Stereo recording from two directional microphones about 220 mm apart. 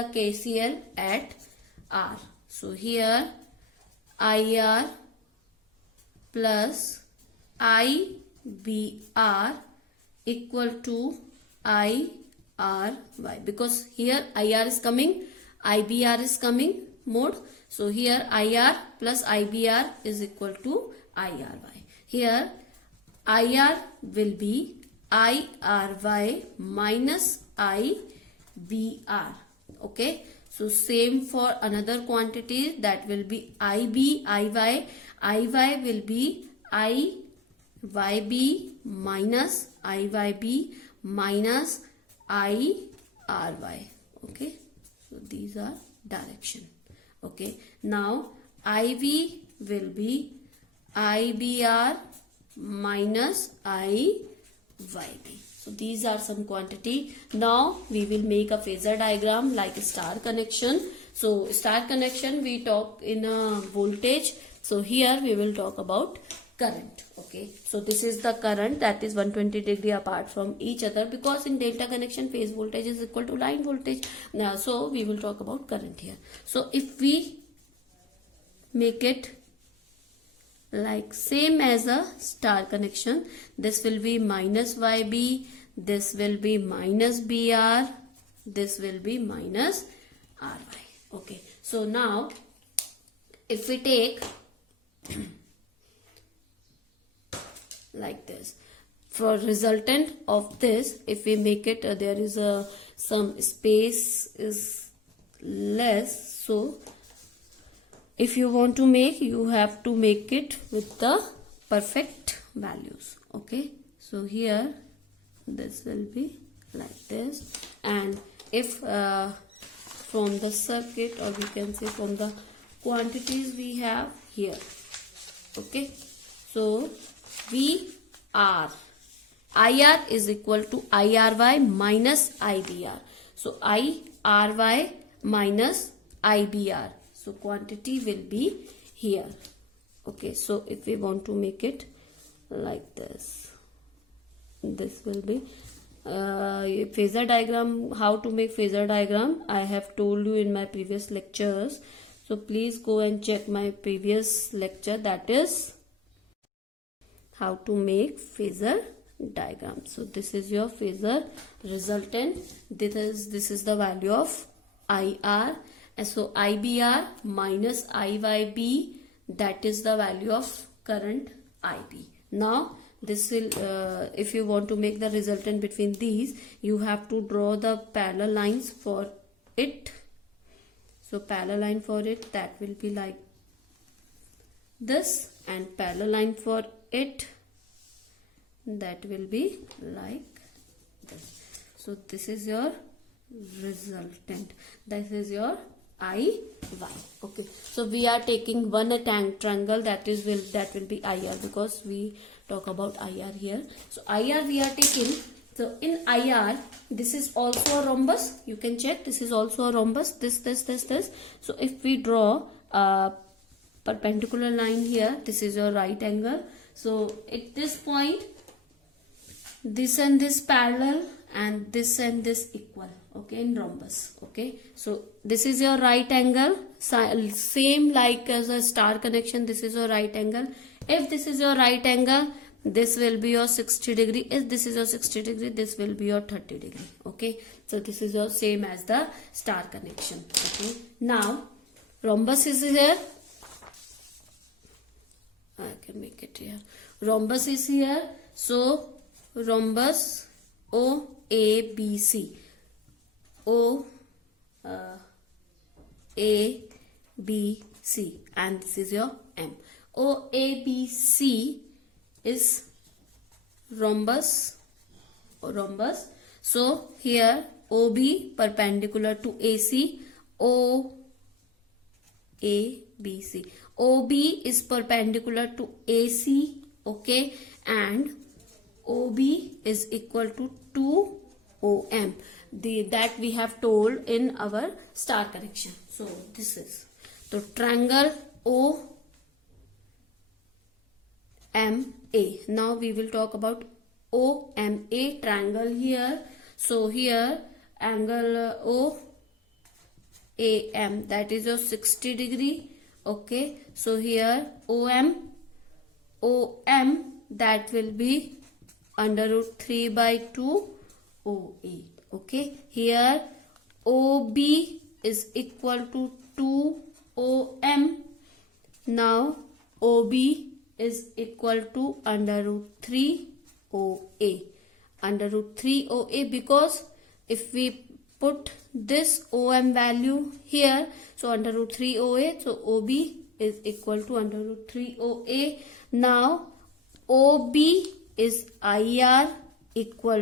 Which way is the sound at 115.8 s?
50° left (ahead or behind).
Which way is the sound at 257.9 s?
45° left (ahead or behind).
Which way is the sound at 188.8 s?
40° left (ahead or behind).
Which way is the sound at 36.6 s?
45° left (ahead or behind).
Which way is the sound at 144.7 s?
25° left (ahead or behind).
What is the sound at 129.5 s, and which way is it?
A woman's voice, 40° left (ahead or behind).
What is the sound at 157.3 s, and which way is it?
A woman's voice, 35° left (ahead or behind).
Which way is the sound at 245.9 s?
35° left (ahead or behind).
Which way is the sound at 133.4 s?
25° left (ahead or behind).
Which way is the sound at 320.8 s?
45° left (ahead or behind).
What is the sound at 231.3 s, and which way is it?
A woman's voice, 50° left (ahead or behind).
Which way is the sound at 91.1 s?
30° left (ahead or behind).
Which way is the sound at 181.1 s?
35° left (ahead or behind).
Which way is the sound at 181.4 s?
35° left (ahead or behind).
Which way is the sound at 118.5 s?
35° left (ahead or behind).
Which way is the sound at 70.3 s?
35° left (ahead or behind).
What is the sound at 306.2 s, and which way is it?
A woman's voice, 40° left (ahead or behind).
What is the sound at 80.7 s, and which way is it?
A woman's voice, 50° left (ahead or behind).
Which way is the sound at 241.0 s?
45° left (ahead or behind).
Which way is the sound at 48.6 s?
40° left (ahead or behind).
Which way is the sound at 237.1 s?
35° left (ahead or behind).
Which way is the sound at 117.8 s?
25° left (ahead or behind).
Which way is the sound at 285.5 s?
40° left (ahead or behind).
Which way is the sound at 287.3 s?
45° left (ahead or behind).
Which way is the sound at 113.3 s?
55° left (ahead or behind).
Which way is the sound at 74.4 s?
30° left (ahead or behind).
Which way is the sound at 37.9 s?
45° left (ahead or behind).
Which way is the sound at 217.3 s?
55° left (ahead or behind).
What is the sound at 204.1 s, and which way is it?
A child's voice, 35° left (ahead or behind).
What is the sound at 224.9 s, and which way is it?
A woman's voice, 40° left (ahead or behind).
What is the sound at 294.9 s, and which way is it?
A woman's voice, 40° left (ahead or behind).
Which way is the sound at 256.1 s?
45° left (ahead or behind).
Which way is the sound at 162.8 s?
35° left (ahead or behind).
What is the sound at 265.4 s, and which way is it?
A woman's voice, 50° left (ahead or behind).